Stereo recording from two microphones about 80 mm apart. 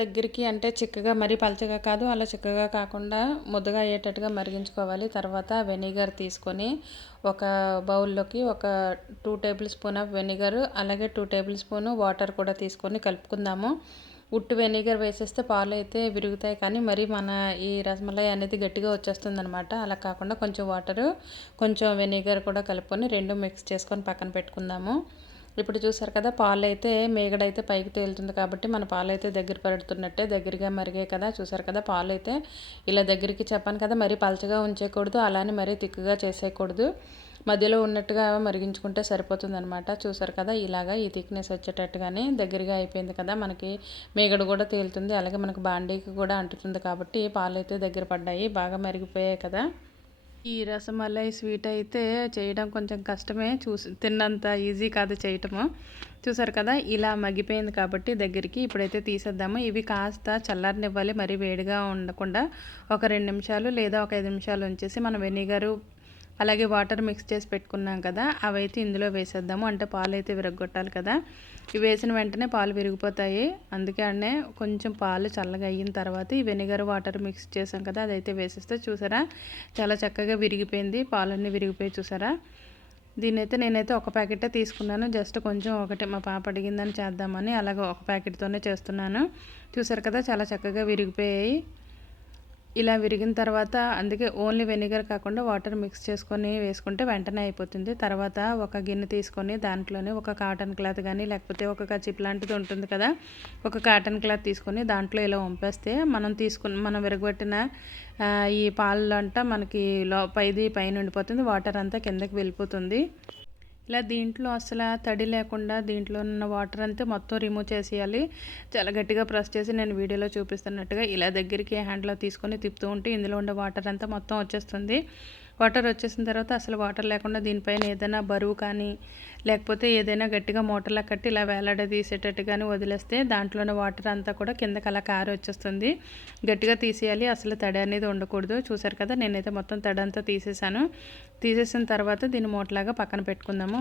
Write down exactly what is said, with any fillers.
దగ్గరికి అంటే చిక్కగా మరీ పలచగా కాదు, అలా చిక్కగా కాకుండా ముద్దగా అయ్యేటట్టుగా మరిగించుకోవాలి. తర్వాత వెనిగర్ తీసుకొని ఒక బౌల్లోకి ఒక two table spoon of vinegar, అలాగే టూ టేబుల్ స్పూన్ వాటర్ కూడా తీసుకొని కలుపుకుందాము. ఉట్టు వెనిగర్ వేసేస్తే పాలు అయితే విరుగుతాయి, కానీ మరి మన ఈ రసమలై అనేది గట్టిగా వచ్చేస్తుంది అనమాట. అలా కాకుండా కొంచెం వాటరు కొంచెం వెనిగర్ కూడా కలుపుకొని రెండు మిక్స్ చేసుకొని పక్కన పెట్టుకుందాము. ఇప్పుడు చూసారు కదా, పాలు అయితే మేగడైతే పైకి తేలుతుంది కాబట్టి మన పాలు అయితే దగ్గర పడుతున్నట్టే దగ్గరగా మరిగాయి కదా. చూసారు కదా, పాలు అయితే ఇలా దగ్గరికి చెప్పాను కదా, మరీ పలచగా ఉంచేయకూడదు, అలానే మరీ తిక్కుగా చేసేయకూడదు, మధ్యలో ఉన్నట్టుగా మరిగించుకుంటే సరిపోతుంది అనమాట. చూసారు కదా, ఇలాగా ఈ థిక్నెస్ వచ్చేటట్టుగానే దగ్గరగా అయిపోయింది కదా. మనకి మేగడ కూడా తేలుతుంది, అలాగే మనకు బాండీకి కూడా అంటుతుంది కాబట్టి పాలు అయితే దగ్గర పడ్డాయి, బాగా మరిగిపోయాయి కదా. ఈ రసమలై స్వీట్ అయితే చేయడం కొంచెం కష్టమే, చూసి తిన్నంత ఈజీ కాదు చేయటము. చూసారు కదా, ఇలా మగ్గిపోయింది కాబట్టి దగ్గరికి ఇప్పుడైతే తీసేద్దాము. ఇవి కాస్త చల్లారనివ్వాలి, మరీ వేడిగా ఉండకుండా ఒక రెండు నిమిషాలు లేదా ఒక ఐదు నిమిషాలు ఉంచేసి మనం వెనిగరు అలాగే వాటర్ మిక్స్ చేసి పెట్టుకున్నాం కదా, అవైతే ఇందులో వేసేద్దాము. అంటే పాలు అయితే విరగొట్టాలి కదా, ఇవి వేసిన వెంటనే పాలు విరిగిపోతాయి, అందుకనే కొంచెం పాలు చల్లగా అయిన తర్వాత ఈ వెనిగర్ వాటర్ మిక్స్ చేసాం కదా, అదైతే వేసేస్తే చూసారా చాలా చక్కగా విరిగిపోయింది, పాలన్నీ విరిగిపోయి. చూసారా, దీనైతే నేనైతే ఒక ప్యాకెటే తీసుకున్నాను, జస్ట్ కొంచెం ఒకటే మా పాప అడిగిందని చేద్దామని అలాగే ఒక ప్యాకెట్తోనే చేస్తున్నాను. చూసారు కదా, చాలా చక్కగా విరిగిపోయాయి. ఇలా విరిగిన తర్వాత అందుకే ఓన్లీ వెనిగర్ కాకుండా వాటర్ మిక్స్ చేసుకొని వేసుకుంటే వెంటనే అయిపోతుంది. తర్వాత ఒక గిన్నె తీసుకొని దాంట్లోనే ఒక కాటన్ క్లాత్ కానీ లేకపోతే ఒక కచిప్ లాంటిది ఉంటుంది కదా, ఒక కాటన్ క్లాత్ తీసుకొని దాంట్లో ఇలా వంపేస్తే మనం తీసుకుని మనం విరగబెట్టిన ఈ పాలు అంతా మనకి లో పైది పైన ఉండిపోతుంది, వాటర్ అంతా కిందకి వెళ్ళిపోతుంది. ఇలా దీంట్లో అసలు తడి లేకుండా దీంట్లో ఉన్న వాటర్ అంతా మొత్తం రిమూవ్ చేసేయాలి. చాలా గట్టిగా ప్రెస్ చేసి నేను వీడియోలో చూపిస్తున్నట్టుగా ఇలా దగ్గరికి హ్యాండ్లో తీసుకొని తిప్పుతూ ఉంటే ఇందులో ఉండే వాటర్ అంతా మొత్తం వచ్చేస్తుంది. వాటర్ వచ్చేసిన తర్వాత అసలు వాటర్ లేకుండా దీనిపైన ఏదైనా బరువు కానీ లేకపోతే ఏదైనా గట్టిగా మోటార్లా కట్టి ఇలా వేలాడ తీసేటట్టుగానే వదిలేస్తే దాంట్లోనే వాటర్ అంతా కూడా కిందకి అలా కారి వచ్చేస్తుంది. గట్టిగా తీసేయాలి, అసలు తడి అనేది ఉండకూడదు. చూసారు కదా, నేనైతే మొత్తం తడి అంతా తీసేసాను. తీసేసిన తర్వాత దీన్ని మూటలాగా పక్కన పెట్టుకుందాము.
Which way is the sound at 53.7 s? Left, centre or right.
Left.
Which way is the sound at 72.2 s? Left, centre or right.
Left.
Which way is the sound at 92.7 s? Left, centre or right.
Left.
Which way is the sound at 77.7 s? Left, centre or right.
Left.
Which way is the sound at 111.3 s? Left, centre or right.
Left.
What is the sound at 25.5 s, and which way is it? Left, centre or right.
A woman's voice, left.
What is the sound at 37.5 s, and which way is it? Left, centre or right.
A woman's voice, left.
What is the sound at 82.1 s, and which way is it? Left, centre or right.
A woman's voice, left.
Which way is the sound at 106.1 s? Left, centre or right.
Left.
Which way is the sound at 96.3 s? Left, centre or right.
Left.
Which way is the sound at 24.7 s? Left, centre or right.
Left.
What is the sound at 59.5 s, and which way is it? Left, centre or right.
A woman's voice, left.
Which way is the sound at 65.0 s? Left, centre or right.
Left.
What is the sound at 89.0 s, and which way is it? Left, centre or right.
Speech, left.